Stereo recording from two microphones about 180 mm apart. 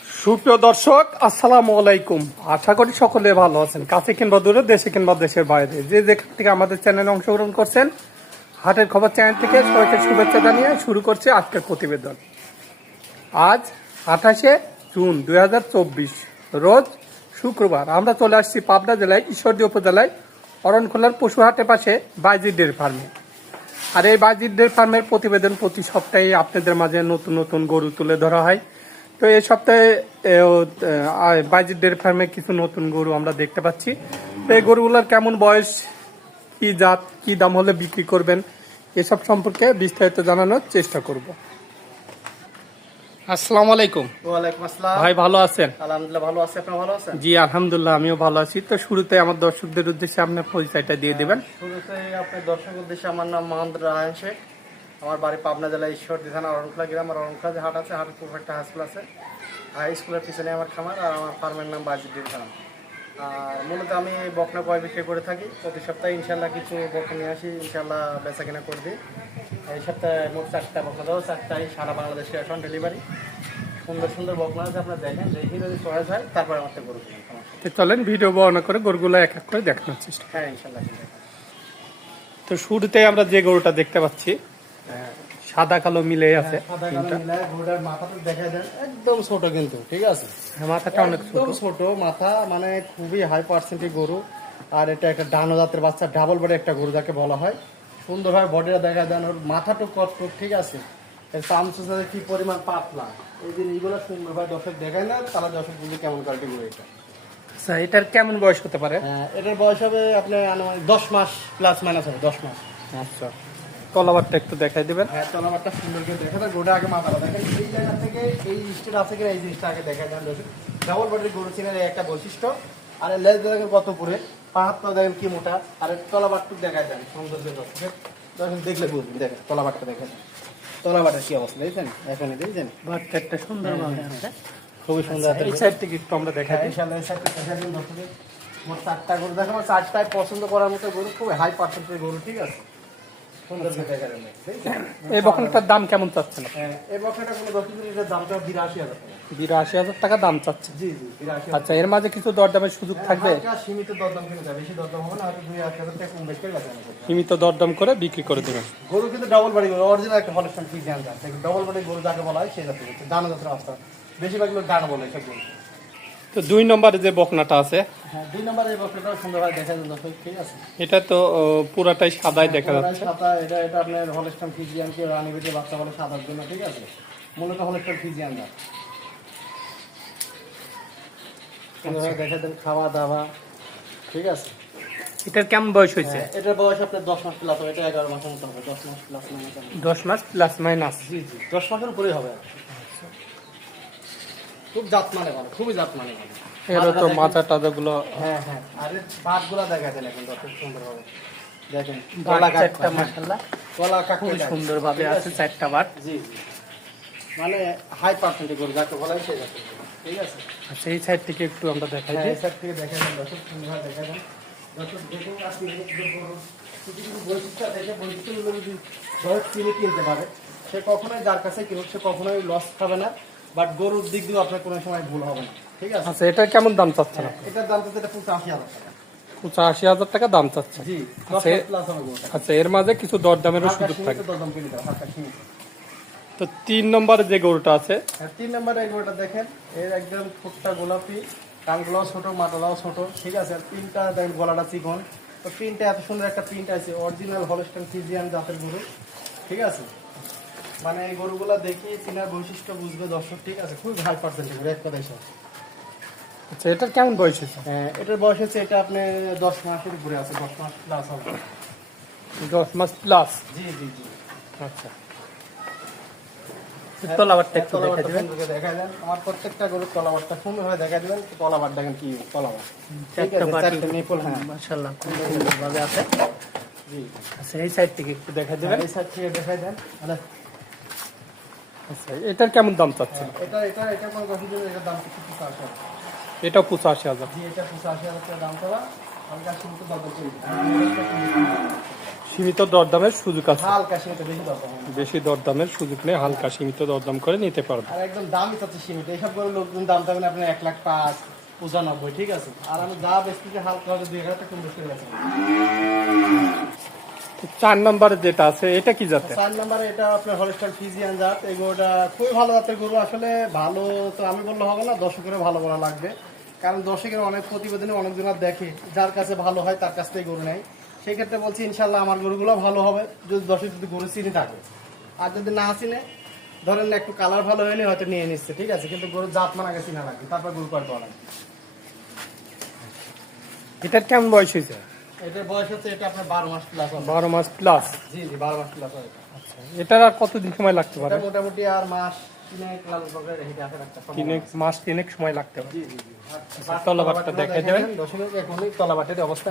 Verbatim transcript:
সুপ্রিয় দর্শক, আসসালামু আলাইকুম। আশা করি সকলে ভালো আছেন। কাছে কিংবা দূরে, দেশে কিংবা দেশের বাইরে, যে যেখান থেকে আমাদের চ্যানেলে অংশগ্রহণ করছেন, হাটের খবর চ্যানেল থেকে সবাইকে শুভেচ্ছা জানিয়ে শুরু করছে আজকের প্রতিবেদন। আজ আঠাশে জুন দুই হাজার চব্বিশ, রোজ শুক্রবার। আমরা চলে আসছি পাবনা জেলায় ঈশ্বরদী উপজেলায় অরণখোলার পশু হাটের পাশে বাইজির ডেয়ারি ফার্মে। আর এই বাইজির ডেয়ারি ফার্মের প্রতিবেদন প্রতি সপ্তাহে আপনাদের মাঝে নতুন নতুন গরু তুলে ধরা হয়। তো এই সপ্তাহে বাইজির ডেয়ারি ফার্মে কিছু নতুন গরু আমরা দেখতে পাচ্ছি। তো এই গরুগুলোর কেমন বয়স, কি জাত, কি দাম হলে বিক্রি করবেন, এসব সম্পর্কে বিস্তারিত জানানোর চেষ্টা করব। আসসালামু আলাইকুম। ওয়ালাইকুম আসসালাম। ভাই ভালো আছেন? আলহামদুলিল্লাহ ভালো আছি। আপনি ভালো আছেন? জি আলহামদুলিল্লাহ, আমিও ভালো আছি। তো শুরুতে আমার দর্শকদের উদ্দেশ্যে আপনার পরিচয়টা দিয়ে দিবেন। শুরুতে আপনার দর্শকদের উদ্দেশ্যে আমার নাম মোহাম্মদ রায়হান শেখ। আমার বাড়ি পাবনা জেলা ঈশ্বরদী থানা অরণখোলা গ্রাম। আর অরণখোলা যে হাট আছে, হাটের পুরো একটা হাই স্কুল আছে, হাই স্কুলের পিছনে আমার খামার। আর আমার ফার্মের নাম বাইজির ডেয়ারি ফার্ম। আর মূলত আমি বকনা কয় বিক্রি করে থাকি। প্রতি সপ্তাহে ইনশাল্লাহ কিছু বকনা নিয়ে আসি, ইনশাল্লাহ বেচা কেনা করে দিই। এই সপ্তাহে মোট চারটা বকনা দেওয়া, চারটাই সারা বাংলাদেশে এখন ডেলিভারি। সুন্দর সুন্দর বকনা আছে, আপনারা দেখেন, দেখি যদি চয়েস হয় তারপরে আমার তো গরু কিনতে চলেন। ভিডিও বর্ণনা করে গরুগুলো এক এক করে দেখানোর চেষ্টা। হ্যাঁ ইনশাল্লাহ। তো শুরুতে আমরা যে গরুটা দেখতে পাচ্ছি, সাদা কালো মিলে আছে। সাদা কালো মিলে গরুটার মাথাটা দেখা দেন, একদম ছোট কিন্তু, ঠিক আছে? মাথাটা অনেক ছোট ছোট মাথা, মানে খুবই হাই পার্সেন্টেজ গরু। আর এটা একটা ডানো জাতের বাচ্চা, ডাবল বডি একটা গরু যাকে বলা হয়। সুন্দরভাবে বডিটা দেখা দেন, ওর মাথাটুক কটটুক, ঠিক আছে? এর চামচা কি পরিমাণ পাতলা, এই যে এইগুলো সুন্দরভাবে দর্শক দেখায় না, তারা দর্শক বুঝে কেমন কোয়ালিটি গরু এটা। আচ্ছা, এটার কেমন বয়স হতে পারে? হ্যাঁ, এটার বয়স হবে আপনার আনুমানিক দশ মাস প্লাস মাইনাস হবে, দশ মাস। আচ্ছা, তলাবারটা একটু দেখাই দিবেন। হ্যাঁ, তলাবারটা সুন্দর করে দেখা যায়। গোটা আগে মাথাটা দেখেন, এই জায়গা থেকে এই জিনিসটা আছে কিনা, এই জিনিসটা আগে দেখা যায়। ডাবল বডির গরু চিনার একটা বৈশিষ্ট্য। আর লেজ দেখেন কত পুরে, পাহাড়টা দেখেন কি মোটা। আর তলাবারটুক দেখা যায় সৌন্দর্য দেখলে বুঝবেন। দেখেন তলাবারটা দেখা যায়, তলাবারটা কি অবস্থা দেখছেন? এখন দেখছেন বারটা একটা সুন্দর আছে, খুবই সুন্দর। এই সাইড থেকে একটু আমরা দেখাই ইনশাআল্লাহ। এই সাইডটা দেখা দিন দর্শকদের। মোট চারটা গরু দেখো, আমার চারটায় পছন্দ করার মতো গরু, খুব হাই পার্সেন্টেজ গরু, ঠিক আছে? এই বকনাটার দাম কেমন চাচ্ছেন? এই বকনাটা কোনো দর্শকের দামটা বিরাশি হাজার টাকা। বিরাশি হাজার টাকা দাম চাচ্ছে? জি জি বিরাশি। আচ্ছা, এর মাঝে কিছু দরদামের সুযোগ থাকবে? সীমিত দরদাম কিনে যাবে, বেশি দরদাম হবে না, হয়তো দুই এক হাজার টাকা কম বেশি করে সীমিত দরদাম করে বিক্রি করে দেবেন। গরু কিন্তু ডাবল বডি গরু, অরিজিনাল একটা হলস্টাইন ফ্রিজিয়ান জাত। ডাবল বডি গরু যাকে বলা হয় সেই জাতের হচ্ছে, ডানা জাতের অবস্থা। বেশিরভাগ লোক ডানা বলে সব গরু। তো দুই নম্বরে যে বকনাটা আছে, হ্যাঁ দুই নম্বরে এই বকনাটা সুন্দরভাবে দেখা যায় দর্শক, ঠিক আছে? এটা তো পুরাটাই সাদাই দেখা যাচ্ছে। সাদা, এটা এটা আপনার হলস্টাইন ফ্রিজিয়ান কে রানী বেটে বাচ্চা বলে সাদার জন্য, ঠিক আছে? মূলত হলস্টাইন ফ্রিজিয়ান জাত। পুনরায় দেখাতেন খাওয়া দাওয়া, ঠিক আছে। এটার কেমন বয়স হয়েছে? এটার বয়স আপনার দশ মাস প্লাস হবে, এটা এগারো মাসের মতো হবে, দশ মাস প্লাস মাইনাস। দশ মাস প্লাস মাইনাস, জি জি, দশ মাসের উপরেই হবে। খুব জাত মানে ভালো, খুবই জাত মানে ভালো। এর তো মাথা টাদাগুলো, হ্যাঁ হ্যাঁ, আরে বাটগুলো দেখাতেন এখন কত সুন্দর হবে, দেখেন গলা কাটটা মাশাআল্লাহ, গলা কাট খুব সুন্দর ভাবে আছে চারটা বাট, জি জি, মানে হাই পার্সেন্টেজ গরু যাকে বলা হয় সেই জাত, ঠিক আছে। আচ্ছা এই সাইড থেকে একটু আমরা দেখাই দিই, এই সাইড থেকে দেখাই দেন, দর্শক সুন্দর দেখাই দেন, দর্শক দেখুন আপনি গরু কিছু কিছু বৈশিষ্ট্য আছে, বৈশিষ্ট্যগুলো যদি দর্শক কিনে কিনতে পারে, সে কখনোই যার কাছে কিনুক সে কখনোই লস খাবে না, বাট গরুর দিক দিয়ে আপনার কোনো সময় ভুল হবে না, ঠিক আছে। আচ্ছা এটা কেমন দাম চাচ্ছেন? এটার দাম চাচ্ছে এটা পঁচাশি হাজার টাকা, পঁচাশি হাজার টাকা দাম চাচ্ছে, জি। আচ্ছা এর মাঝে কিছু দরদামেরও সুযোগ থাকে, তো তিন নম্বরে যে গরুটা আছে, তিন নম্বরে এই গরুটা দেখেন, এর একদম ঠোঁটটা গোলাপি, কানগুলাও ছোট, মাথাটাও ছোট, ঠিক আছে। আর তিনটা দেখেন গলাটা চিকন, তো তিনটা এত সুন্দর একটা প্রিন্ট আছে, অরিজিনাল হলস্টাইন ফ্রিজিয়ান জাতের গরু, ঠিক আছে। মানে এই গরুগুলা দেখি চিনার বৈশিষ্ট্য বুঝবে দর্শক, ঠিক আছে। খুব হাই পার্সেন্টেজ গরু, এক কথাই সব। আচ্ছা এটার কেমন বয়স হয়েছে? হ্যাঁ এটার বয়স হচ্ছে এটা আপনি দশ মাসের উপরে আছে, দশ মাস প্লাস হবে, দশ মাস প্লাস, জি জি জি। আচ্ছা তলাবারটা একটু দেখা দিবেন, দেখা দেন আমার প্রত্যেকটা গরুর তলাবারটা সুন্দরভাবে দেখা দিবেন, তলাবার দেখেন কি তলাবার, চারটা চারটা নিপল, হ্যাঁ মাশাআল্লাহ খুব সুন্দরভাবে আছে, জি। আচ্ছা এই সাইড থেকে একটু দেখা দিবেন, এই সাইড থেকে দেখা দেন। আচ্ছা এটার কেমন দাম চাচ্ছেন? এটা এটা এটা কোন কথা দিবেন, এটার দাম কিছু পঁচাশি হাজার, এটা পঁচাশি হাজার, জি এটা পঁচাশি হাজার টাকা দাম করা, হালকা সীমিত দরদাম করি, সীমিত দরদামের সুযোগ আছে, হালকা সীমিত, বেশি দরদাম, বেশি দরদামের সুযোগ নেই, হালকা সীমিত দরদাম করে নিতে পারবেন। আর একদম দামই চাচ্ছে সীমিত, এইসব করে লোকজন দাম চাবেন আপনি এক লাখ পাঁচ পঁচানব্বই, ঠিক আছে। আর আমি যা বেশি হালকা হবে দুই হাজার টাকা বেশি গেছে। চার নম্বরে যেটা আছে এটা কি জাতের? চার নম্বরে এটা আপনার হলস্টাইন ফ্রিজিয়ান জাত, এই গরুটা খুবই ভালো জাতের গরু, আসলে ভালো তো আমি বললে হবে না, দর্শকের ভালো বলা লাগবে, কারণ দর্শকের অনেক প্রতিবেদনে অনেকজন দেখে, যার কাছে ভালো হয় তার কাছ থেকে গরু নেয়, সেই ক্ষেত্রে বলছি ইনশাল্লাহ আমার গরুগুলো ভালো হবে যদি দর্শক যদি গরু চিনে থাকে, আর যদি না চিনে ধরেন একটু কালার ভালো হলে হয়তো নিয়ে নিচ্ছে, ঠিক আছে, কিন্তু গরুর জাত মানে আগে চিনা লাগবে, তারপর গরু পার করা লাগবে। এটার কেমন বয়স হয়েছে? এটার বয়স হচ্ছে এটা আপনার বারো মাস প্লাস, বারো মাস প্লাস, জি জি বারো মাস প্লাস। আচ্ছা এটার আর কতদিন সময় লাগতে পারে? মোটামুটি আর মাস তিনেক তিনেক মাস তিনেক সময় লাগতে পারে, জি জি জি। তলাবাটটা দেখাই দেবেন দর্শক, এখনই তলাবাটের অবস্থা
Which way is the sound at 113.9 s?
15° left (ahead or behind).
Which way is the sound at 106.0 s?
30° left (ahead or behind).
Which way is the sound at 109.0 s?
55° left (ahead or behind).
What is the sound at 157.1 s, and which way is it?
A woman's voice, 10° left (ahead or behind).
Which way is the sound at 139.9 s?
10° right (ahead or behind).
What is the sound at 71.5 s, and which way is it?
Speech, centre (ahead or behind).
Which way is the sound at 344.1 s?
10° left (ahead or behind).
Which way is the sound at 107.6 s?
15° left (ahead or behind).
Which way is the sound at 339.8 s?
10° left (ahead or behind).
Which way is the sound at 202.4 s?
20° left (ahead or behind).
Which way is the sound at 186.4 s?
35° left (ahead or behind).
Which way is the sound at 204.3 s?
5° left (ahead or behind).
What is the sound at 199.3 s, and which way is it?
Speech, 25° left (ahead or behind).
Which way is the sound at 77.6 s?
10° left (ahead or behind).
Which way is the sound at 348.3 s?
25° left (ahead or behind).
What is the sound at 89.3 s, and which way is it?
Speech, 50° left (ahead or behind).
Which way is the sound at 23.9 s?
20° left (ahead or behind).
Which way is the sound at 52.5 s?
5° right (ahead or behind).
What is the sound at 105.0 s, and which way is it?
Speech, 40° left (ahead or behind).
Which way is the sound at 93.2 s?
50° left (ahead or behind).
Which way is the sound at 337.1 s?
15° left (ahead or behind).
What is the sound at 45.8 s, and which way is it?
Speech, 5° right (ahead or behind).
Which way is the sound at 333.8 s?
15° left (ahead or behind).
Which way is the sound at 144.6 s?
15° left (ahead or behind).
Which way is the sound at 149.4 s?
20° left (ahead or behind).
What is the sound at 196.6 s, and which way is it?
Speech, 10° left (ahead or behind).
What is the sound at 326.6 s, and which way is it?
A man's voice, 65° left (ahead or behind).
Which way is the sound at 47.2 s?
10° left (ahead or behind).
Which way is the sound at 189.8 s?
15° left (ahead or behind).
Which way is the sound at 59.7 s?
Centre (ahead or behind).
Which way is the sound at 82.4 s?
Centre (ahead or behind).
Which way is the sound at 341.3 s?
25° left (ahead or behind).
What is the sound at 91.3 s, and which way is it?
Speech, 55° left (ahead or behind).